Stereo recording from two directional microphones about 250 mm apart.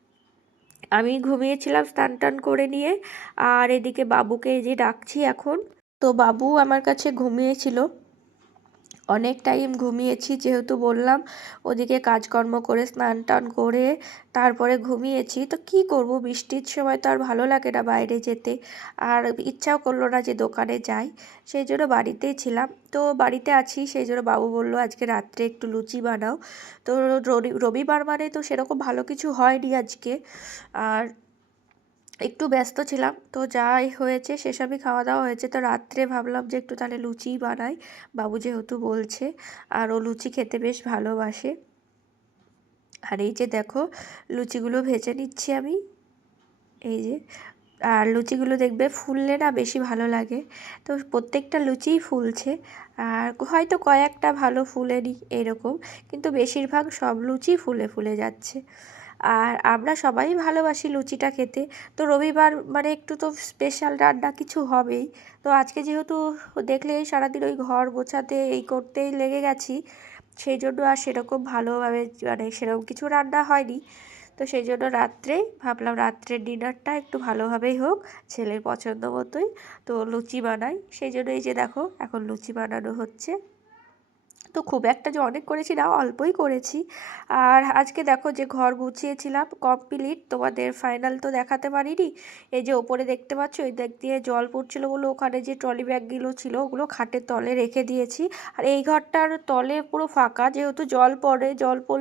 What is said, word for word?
আমি ঘুমিয়েছিলাম স্নান টান করে নিয়ে, আর এদিকে বাবুকে এই যে ডাকছি এখন। তো বাবু আমার কাছে ঘুমিয়েছিল, অনেক টাইম ঘুমিয়েছি, যেহেতু বললাম ওদিকে কাজকর্ম করে স্নান টান করে তারপরে ঘুমিয়েছি। তো কি করব, বৃষ্টির সময় তো আর ভালো লাগে না বাইরে যেতে, আর ইচ্ছাও করলো না যে দোকানে যাই, সেই জন্য বাড়িতেই ছিলাম। তো বাড়িতে আছি, সেই জন্য বাবু বললো আজকে রাত্রে একটু লুচি বানাও। তো রবিবার মানে তো সেরকম ভালো কিছু হয়নি আজকে, আর একটু ব্যস্ত ছিলাম, তো যাই হয়েছে সেসবই খাওয়া দাওয়া হয়েছে। তো রাত্রে ভাবলাম যে একটু তাহলে লুচিই বানাই, বাবু যেহেতু বলছে, আর ও লুচি খেতে বেশ ভালোবাসে। আর এই যে দেখো লুচিগুলো ভেজে নিচ্ছি আমি, এই যে। আর লুচিগুলো দেখবে ফুললে না বেশি ভালো লাগে, তো প্রত্যেকটা লুচিই ফুলছে, আর হয়তো কয়েকটা ভালো ফুলেনি এরকম, কিন্তু বেশিরভাগ সব লুচি ফুলে ফুলে যাচ্ছে। আর আমরা সবাই ভালোবাসি লুচিটা খেতে, তো রবিবার মানে একটু তো স্পেশাল রান্না কিছু হবেই। তো আজকে যেহেতু দেখলে সারাদিন ওই ঘর গোছাতে এই করতেই লেগে গেছি, সেই জন্য আর সেরকম ভালোভাবে মানে সেরকম কিছু রান্না হয়নি। তো সেই জন্য রাত্রে ভাবলাম রাত্রের ডিনারটা একটু ভালোভাবেই হোক, ছেলের পছন্দ মতোই, তো লুচি বানাই। সেই জন্য এই যে দেখো এখন লুচি বানানো হচ্ছে। তো খুব একটা যে অনেক করেছি না, অল্পই করেছি। আর আজকে দেখো যে ঘর গুছিয়েছিলাম কমপ্লিট, তোমাদের ফাইনাল তো দেখাতে পারিনি। এই যে ওপরে দেখতে পাচ্ছ ওই দিক দিয়ে জল পড়ছিল বলে ওখানে যে ট্রলি ব্যাগগুলো ছিল ওগুলো খাটের তলে রেখে দিয়েছি। আর এই ঘরটার তলে পুরো ফাঁকা, যেহেতু জল পড়ে, জল পড়লে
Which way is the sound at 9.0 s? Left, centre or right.
Centre.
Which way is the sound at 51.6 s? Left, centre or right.
Centre.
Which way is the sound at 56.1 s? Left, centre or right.
Centre.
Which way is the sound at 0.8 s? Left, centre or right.
Centre.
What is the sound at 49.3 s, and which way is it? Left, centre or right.
Speech, centre.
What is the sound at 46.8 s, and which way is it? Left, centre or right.
Speech, centre.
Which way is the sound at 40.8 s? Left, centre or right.
Centre.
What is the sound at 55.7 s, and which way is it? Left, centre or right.
Speech, centre.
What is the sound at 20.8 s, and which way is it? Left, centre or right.
Speech, centre.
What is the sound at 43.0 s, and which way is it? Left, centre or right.
Speech, centre.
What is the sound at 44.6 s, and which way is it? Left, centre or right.
Speech, centre.